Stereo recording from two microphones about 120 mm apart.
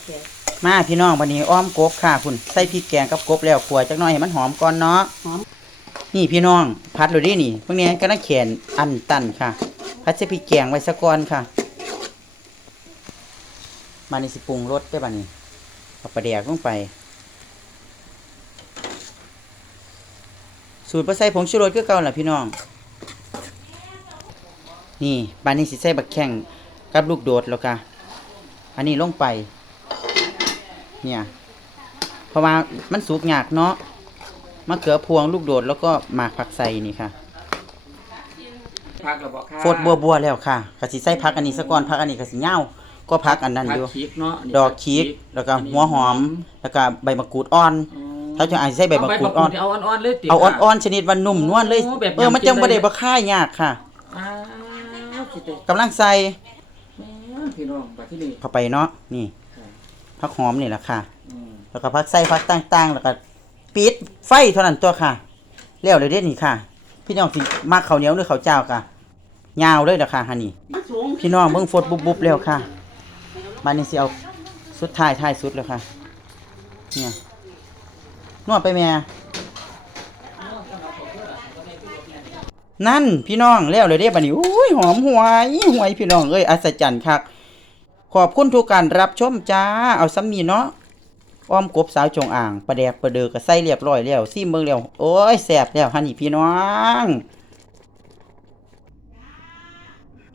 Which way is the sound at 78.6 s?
25° left (ahead or behind).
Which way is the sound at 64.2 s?
10° left (ahead or behind).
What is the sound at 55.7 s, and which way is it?
Speech, 5° right (ahead or behind).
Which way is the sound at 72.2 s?
15° left (ahead or behind).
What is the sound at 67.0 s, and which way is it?
Speech, 35° left (ahead or behind).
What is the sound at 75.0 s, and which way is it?
Speech, centre (ahead or behind).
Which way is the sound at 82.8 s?
Centre (ahead or behind).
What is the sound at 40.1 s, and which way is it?
Speech, centre (ahead or behind).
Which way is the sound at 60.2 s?
10° right (ahead or behind).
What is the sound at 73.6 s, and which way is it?
Speech, 25° left (ahead or behind).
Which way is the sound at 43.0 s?
Centre (ahead or behind).